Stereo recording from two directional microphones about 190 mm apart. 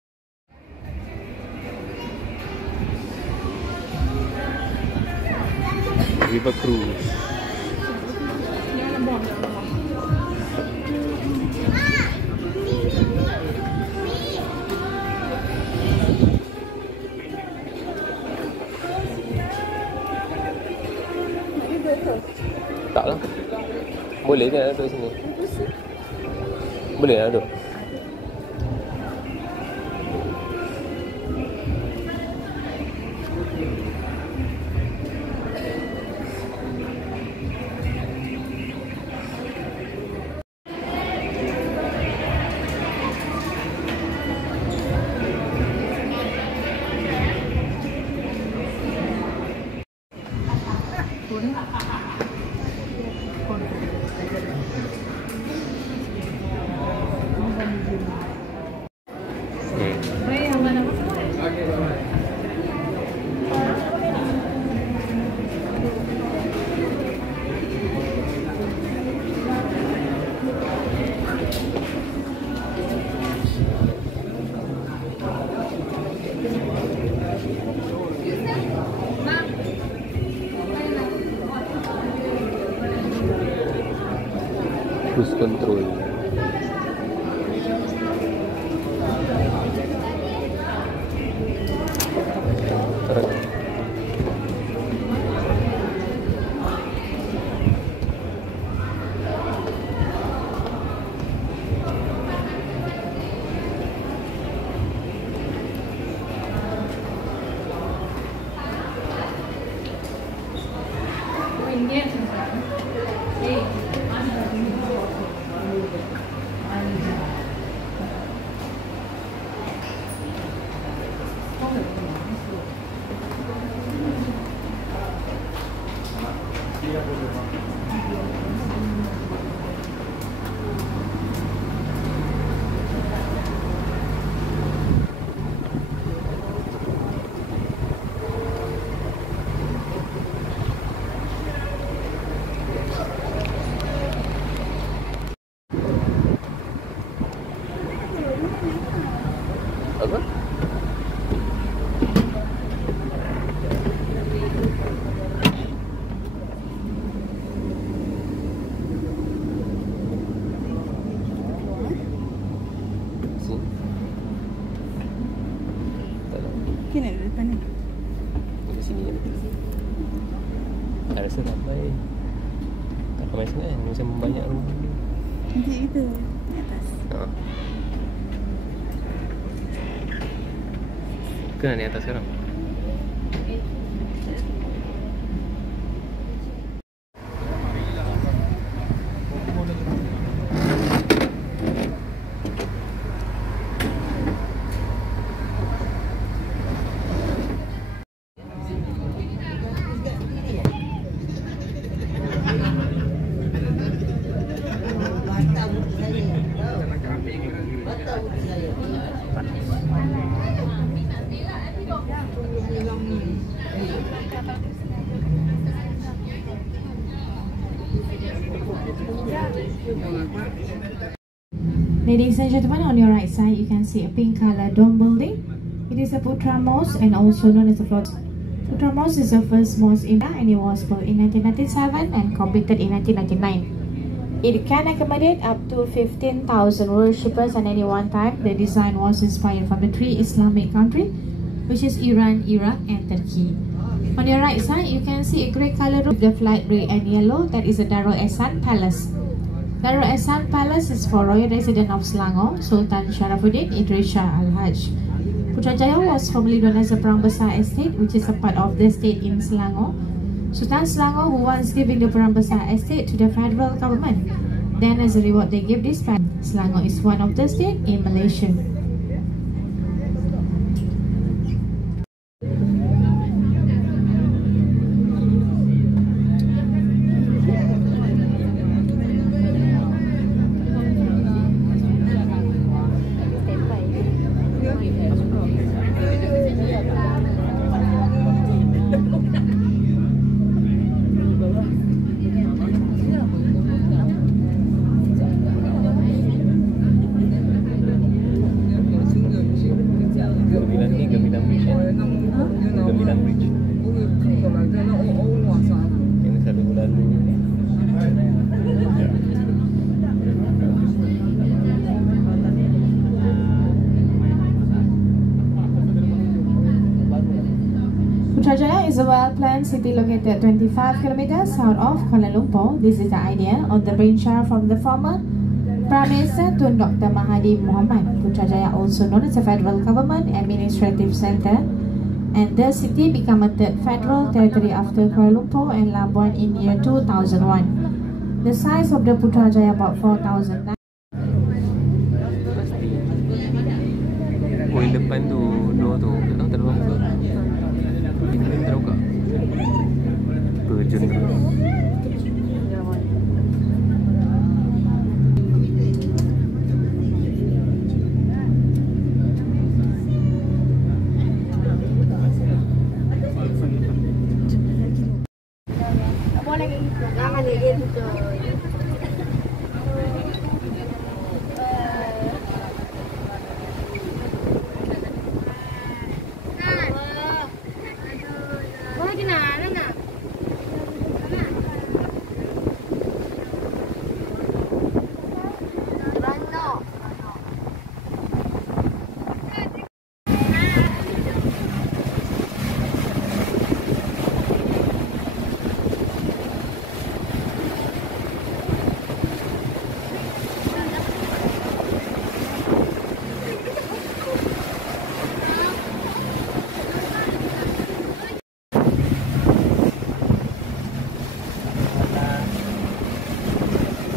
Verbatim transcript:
River Cruise. Tak lah. Boleh ke nak duduk sini? Boleh nak duduk? Cruise control. Apa? Sini. Tak ada. Mungkin ada depan ni. Di sini je betul. Tak rasa tak baik. Tak ramai sangat. Macam banyak rumah. Nanti itu di atas. Haa. Kena di atas sekarang. Ladies and gentlemen, on your right side you can see a pink color dome building. It is a Putra Mosque and also known as the Float. Putra Mosque is the first mosque in India and it was built in nineteen ninety-seven and completed in nineteen ninety-nine. It can accommodate up to fifteen thousand worshippers at any one time. The design was inspired from the three Islamic countries, which is Iran, Iraq and Turkey. On your right side, you can see a grey color roof with the flight red and yellow. That is the Darul Ehsan Palace. Darul Ehsan Palace is for royal resident of Selangor, Sultan Sharafuddin Idris Shah Al-Hajj. Putrajaya was formerly known as the Perang Besar Estate, which is a part of the state in Selangor. Sultan Selangor, who once giving the Perang Besar Estate to the federal government. Then as a reward they gave this part. Selangor is one of the states in Malaysia. Putrajaya is a well-planned city located twenty-five kilometers south of Kuala Lumpur. This is the idea of the brainchild from the former Prime Minister Tun Doctor Mahathir Mohamad. Putrajaya, also known as the Federal Government Administrative Centre, and the city became a third federal territory after Kuala Lumpur and Labuan in year two thousand one. The size of the Putrajaya about four thousand. Poin depan tu, dua tu, kita terbang ke? Ini teruk tak? Terjun terus.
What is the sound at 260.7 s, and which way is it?
A woman's voice, 30° right (ahead or behind).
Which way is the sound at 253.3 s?
30° right (ahead or behind).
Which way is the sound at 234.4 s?
25° left (ahead or behind).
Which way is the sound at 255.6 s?
35° right (ahead or behind).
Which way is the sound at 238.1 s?
5° right (ahead or behind).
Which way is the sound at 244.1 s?
30° right (ahead or behind).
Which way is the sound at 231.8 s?
20° right (ahead or behind).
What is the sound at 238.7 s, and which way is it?
A woman's voice, 30° right (ahead or behind).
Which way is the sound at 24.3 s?
20° left (ahead or behind).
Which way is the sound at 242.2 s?
35° right (ahead or behind).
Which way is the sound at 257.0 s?
30° right (ahead or behind).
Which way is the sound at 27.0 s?
15° left (ahead or behind).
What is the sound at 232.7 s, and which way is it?
A woman's voice, centre (ahead or behind).